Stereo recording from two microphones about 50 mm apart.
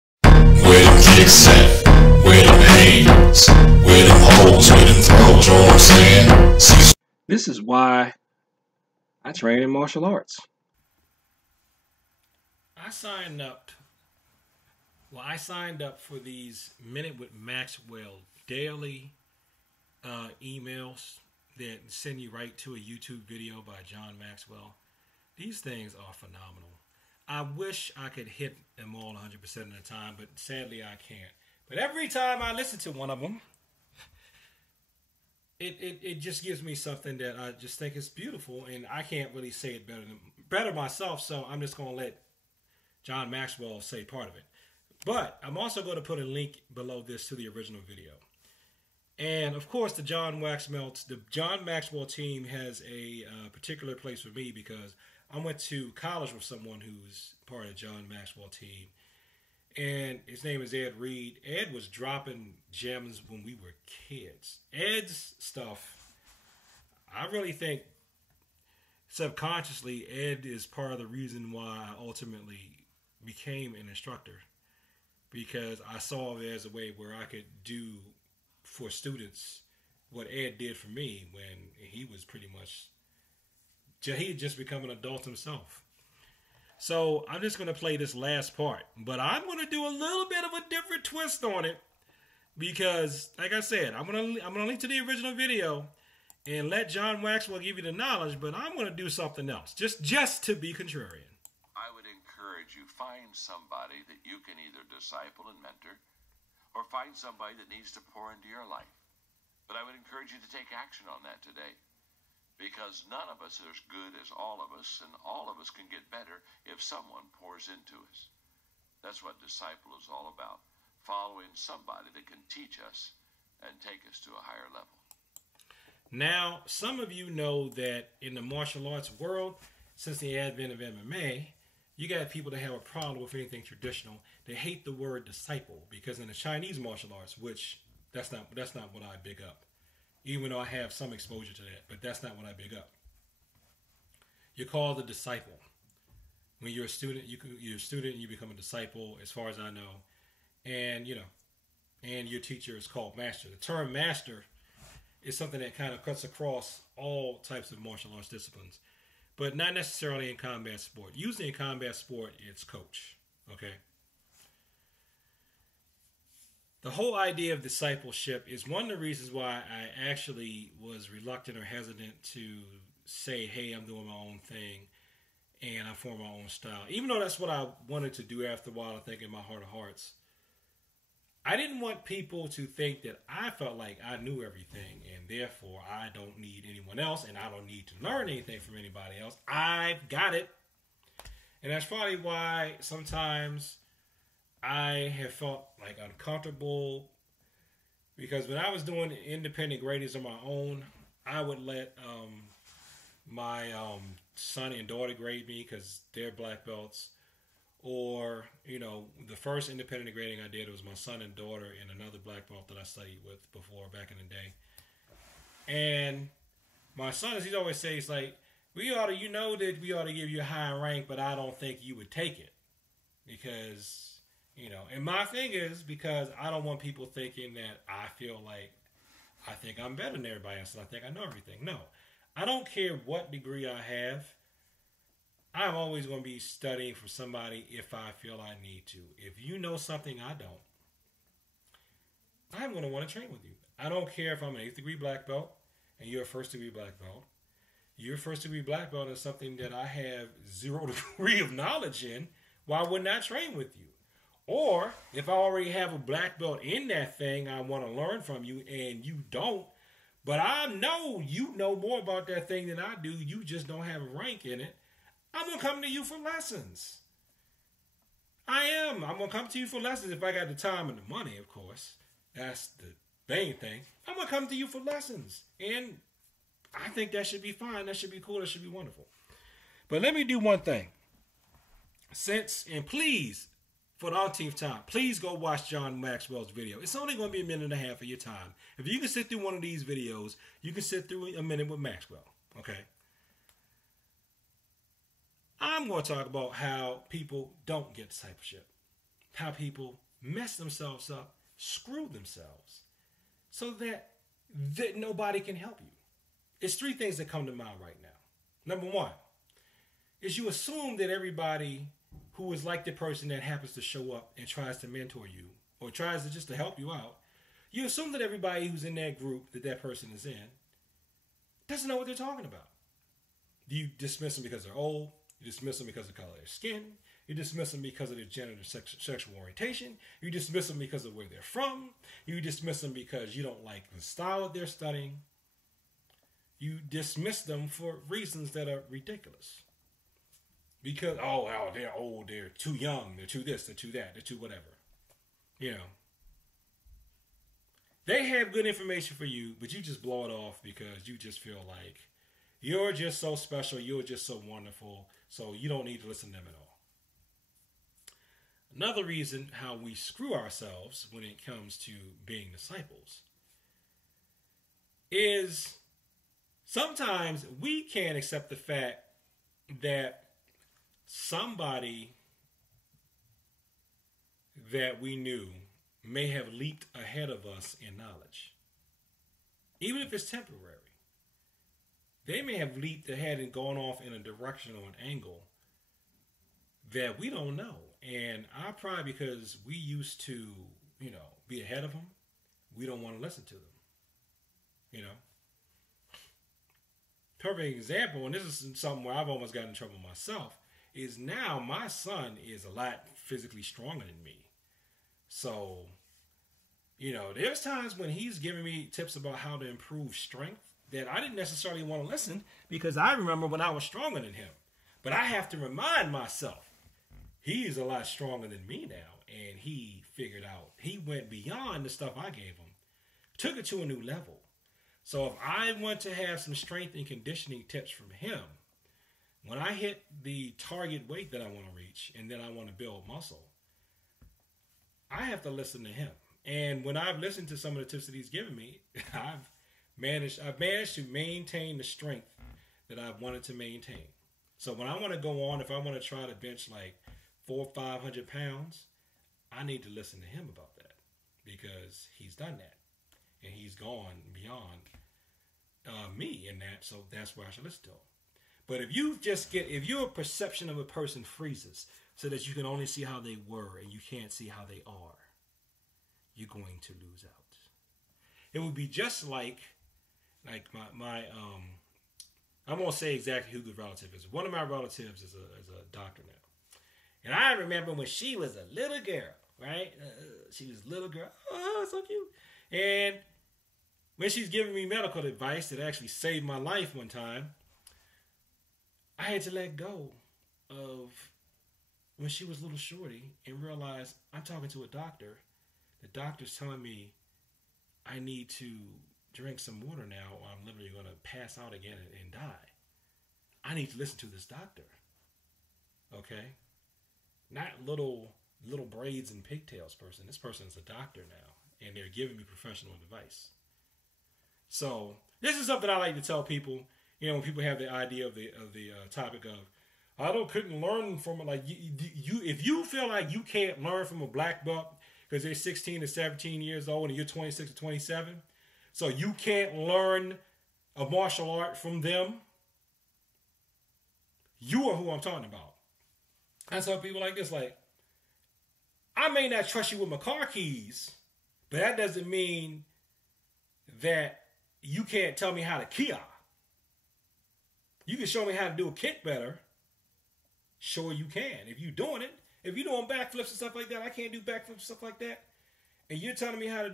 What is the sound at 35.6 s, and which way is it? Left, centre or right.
Speech, centre.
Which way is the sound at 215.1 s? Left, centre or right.
Centre.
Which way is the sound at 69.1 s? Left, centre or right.
Centre.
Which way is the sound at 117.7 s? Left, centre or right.
Left.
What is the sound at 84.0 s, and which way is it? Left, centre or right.
Speech, centre.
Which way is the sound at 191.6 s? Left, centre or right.
Centre.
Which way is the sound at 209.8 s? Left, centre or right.
Centre.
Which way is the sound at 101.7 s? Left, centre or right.
Left.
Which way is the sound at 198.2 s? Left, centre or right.
Centre.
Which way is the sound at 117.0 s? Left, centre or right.
Left.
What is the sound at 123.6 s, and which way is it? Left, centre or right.
Speech, left.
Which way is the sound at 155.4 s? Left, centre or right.
Centre.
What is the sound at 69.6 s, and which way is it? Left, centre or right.
Speech, centre.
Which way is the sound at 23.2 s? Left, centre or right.
Centre.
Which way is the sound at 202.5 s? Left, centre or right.
Left.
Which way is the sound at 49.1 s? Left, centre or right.
Centre.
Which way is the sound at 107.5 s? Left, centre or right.
Left.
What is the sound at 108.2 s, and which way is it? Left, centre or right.
A man's voice, left.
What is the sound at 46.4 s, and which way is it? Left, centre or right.
Speech, centre.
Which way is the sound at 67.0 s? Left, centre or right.
Centre.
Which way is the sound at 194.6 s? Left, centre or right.
Centre.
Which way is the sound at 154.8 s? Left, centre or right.
Centre.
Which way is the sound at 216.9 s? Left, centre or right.
Centre.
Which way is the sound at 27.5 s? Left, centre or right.
Centre.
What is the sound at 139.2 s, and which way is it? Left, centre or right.
Speech, centre.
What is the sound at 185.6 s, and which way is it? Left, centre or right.
Speech, centre.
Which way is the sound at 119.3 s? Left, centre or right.
Left.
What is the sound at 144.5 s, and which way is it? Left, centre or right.
Speech, centre.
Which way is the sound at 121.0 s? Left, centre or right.
Left.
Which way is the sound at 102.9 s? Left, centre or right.
Left.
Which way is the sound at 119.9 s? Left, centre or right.
Left.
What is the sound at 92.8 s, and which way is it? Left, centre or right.
Speech, centre.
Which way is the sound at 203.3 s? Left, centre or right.
Centre.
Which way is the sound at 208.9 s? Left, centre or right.
Centre.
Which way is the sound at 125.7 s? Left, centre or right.
Centre.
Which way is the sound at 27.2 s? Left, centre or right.
Centre.